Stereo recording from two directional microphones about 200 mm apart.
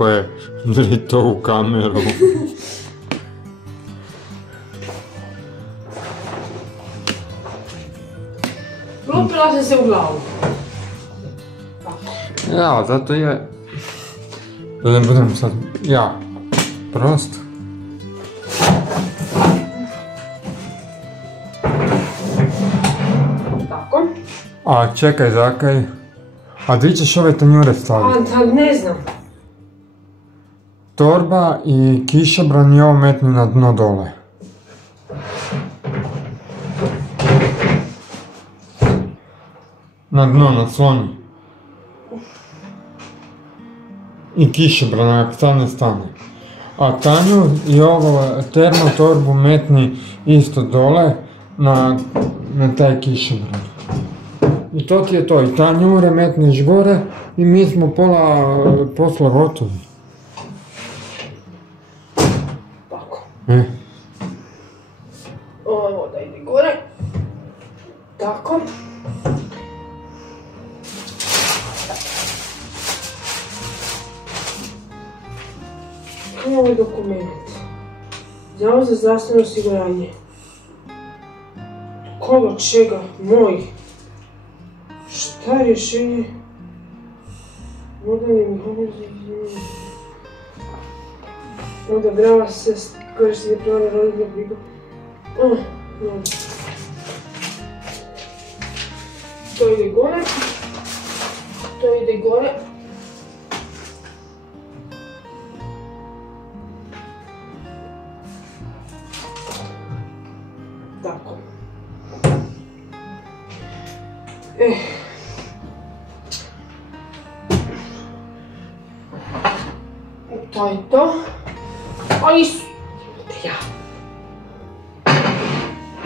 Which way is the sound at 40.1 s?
30° right (ahead or behind).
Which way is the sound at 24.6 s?
10° right (ahead or behind).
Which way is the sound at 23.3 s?
Centre (ahead or behind).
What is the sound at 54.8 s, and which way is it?
Speech, 45° right (ahead or behind).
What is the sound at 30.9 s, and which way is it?
Speech, 15° right (ahead or behind).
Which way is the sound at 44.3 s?
35° right (ahead or behind).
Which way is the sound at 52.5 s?
40° right (ahead or behind).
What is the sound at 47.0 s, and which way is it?
Speech, 30° right (ahead or behind).